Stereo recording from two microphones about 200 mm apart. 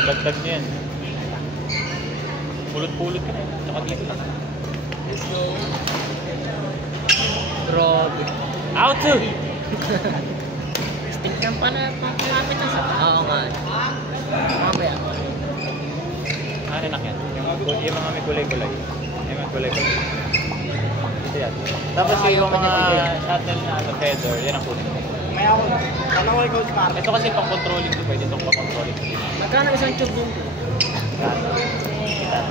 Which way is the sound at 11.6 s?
55° right (ahead or behind).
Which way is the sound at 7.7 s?
50° right (ahead or behind).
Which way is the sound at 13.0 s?
55° right (ahead or behind).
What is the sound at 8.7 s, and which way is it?
A man's voice, 10° right (ahead or behind).